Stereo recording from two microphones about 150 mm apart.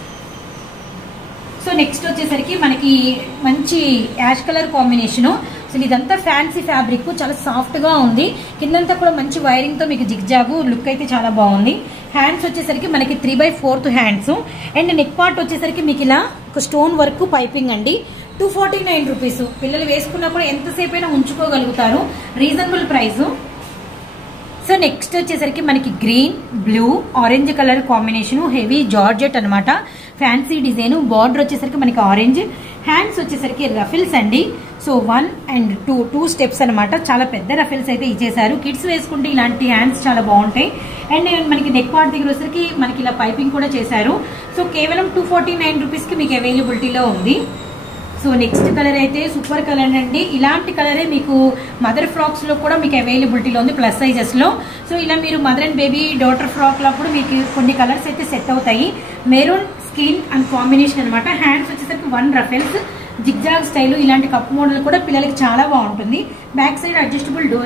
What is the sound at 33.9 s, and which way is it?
A woman's voice, centre (ahead or behind).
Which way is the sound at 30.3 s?
10° left (ahead or behind).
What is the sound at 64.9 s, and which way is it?
A woman's voice, 20° left (ahead or behind).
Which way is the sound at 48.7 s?
Centre (ahead or behind).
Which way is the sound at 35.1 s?
20° left (ahead or behind).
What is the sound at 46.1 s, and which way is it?
A woman's voice, centre (ahead or behind).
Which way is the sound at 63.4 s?
10° left (ahead or behind).